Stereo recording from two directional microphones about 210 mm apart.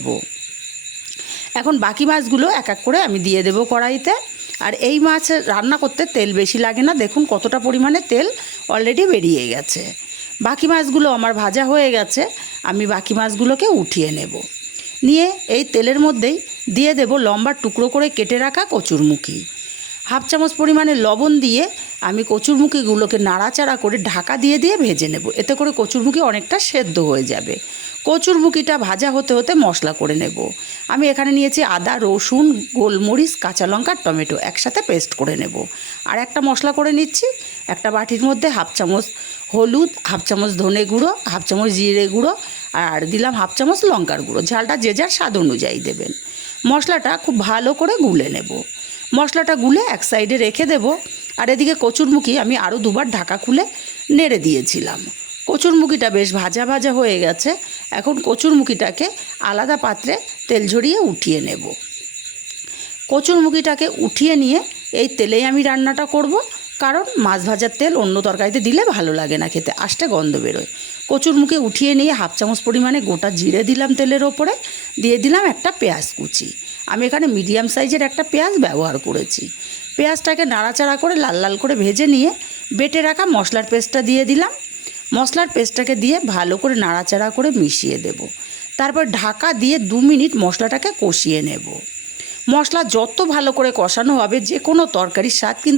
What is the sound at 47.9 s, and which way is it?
Speech, 35° right (ahead or behind).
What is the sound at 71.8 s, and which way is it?
Speech, 35° right (ahead or behind).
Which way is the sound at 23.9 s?
35° right (ahead or behind).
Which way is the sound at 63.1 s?
30° right (ahead or behind).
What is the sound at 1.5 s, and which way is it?
Speech, 35° right (ahead or behind).